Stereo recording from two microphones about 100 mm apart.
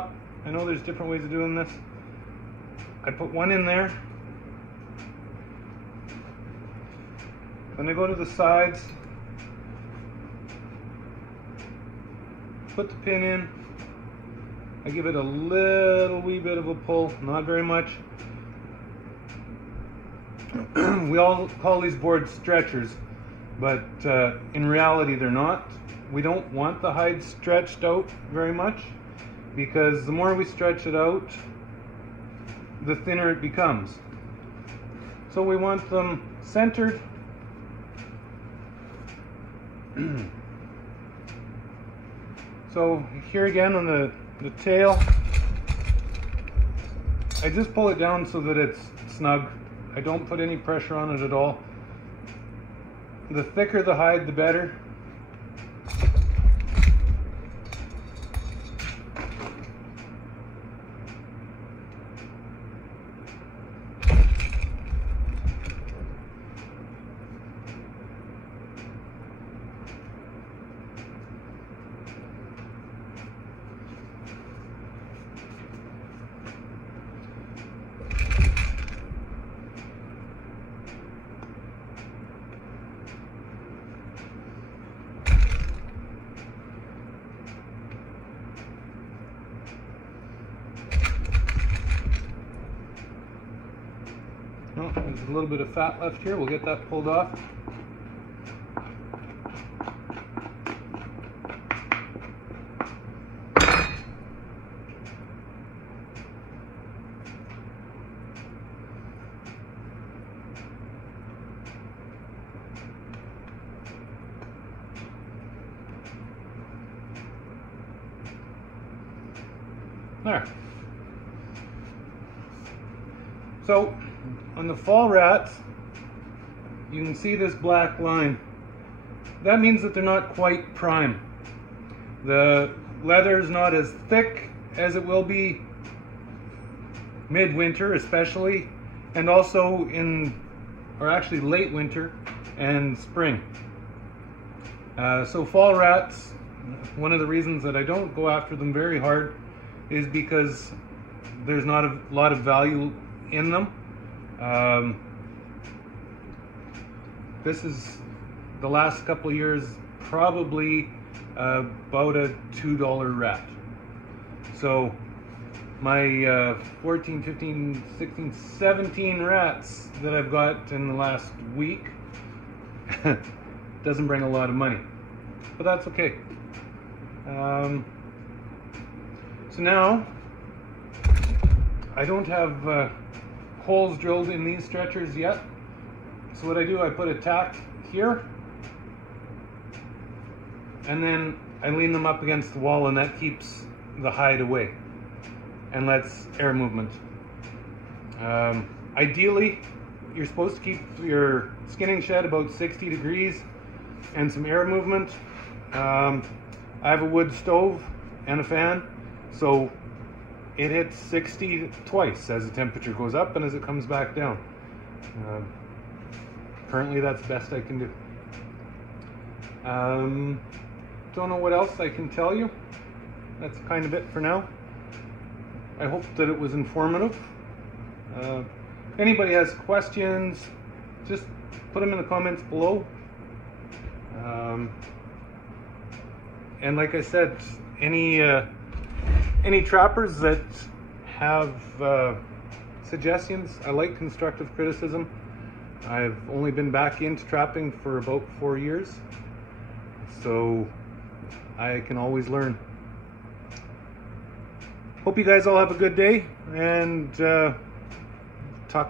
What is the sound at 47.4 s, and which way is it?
Speech, 40° left (ahead or behind).